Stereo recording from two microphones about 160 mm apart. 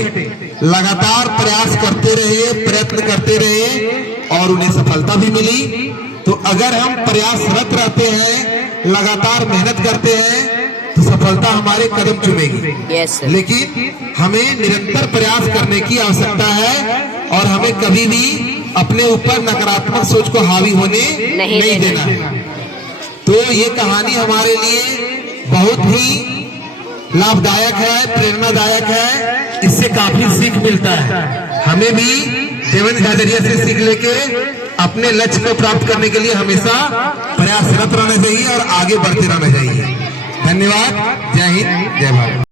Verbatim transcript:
लगातार प्रयास करते रहे, प्रयत्न करते रहे और उन्हें सफलता भी मिली। तो अगर हम प्रयासरत रहते हैं, लगातार मेहनत करते हैं तो सफलता हमारे कदम चूमेगी। yes, लेकिन हमें निरंतर प्रयास करने की आवश्यकता है और हमें कभी भी अपने ऊपर नकारात्मक सोच को हावी होने नहीं, नहीं देना है। तो ये कहानी हमारे लिए बहुत ही लाभदायक है, प्रेरणादायक है। इससे काफी सीख मिलता है। हमें भी देवेंद्र झाझड़िया से सीख लेके अपने लक्ष्य को प्राप्त करने के लिए हमेशा प्रयासरत रहना चाहिए और आगे बढ़ते रहना चाहिए। धन्यवाद। जय हिंद, जय भारत।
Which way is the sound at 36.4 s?
30° left (ahead or behind).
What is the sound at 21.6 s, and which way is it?
A man's voice, 25° left (ahead or behind).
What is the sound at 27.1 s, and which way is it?
A man's voice, 25° left (ahead or behind).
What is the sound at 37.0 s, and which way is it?
A man's voice, 15° left (ahead or behind).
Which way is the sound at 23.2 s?
25° left (ahead or behind).